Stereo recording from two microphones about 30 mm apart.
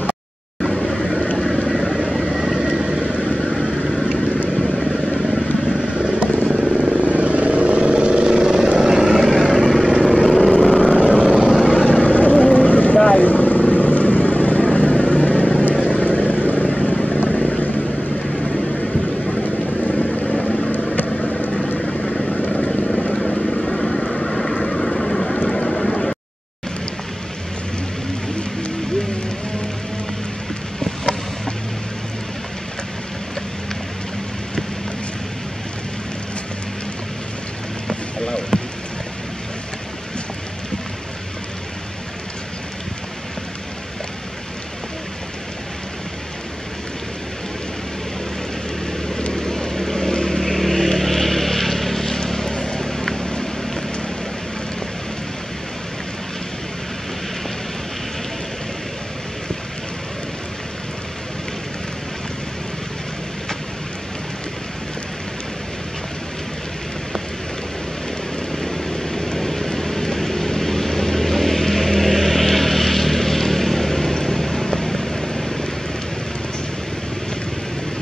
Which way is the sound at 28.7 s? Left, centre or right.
Centre.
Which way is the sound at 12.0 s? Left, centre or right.
Left.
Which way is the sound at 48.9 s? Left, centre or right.
Centre.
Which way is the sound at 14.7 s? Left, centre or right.
Left.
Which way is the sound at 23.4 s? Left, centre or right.
Centre.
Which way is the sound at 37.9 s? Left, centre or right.
Centre.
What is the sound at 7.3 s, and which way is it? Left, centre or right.
Vehicle, right.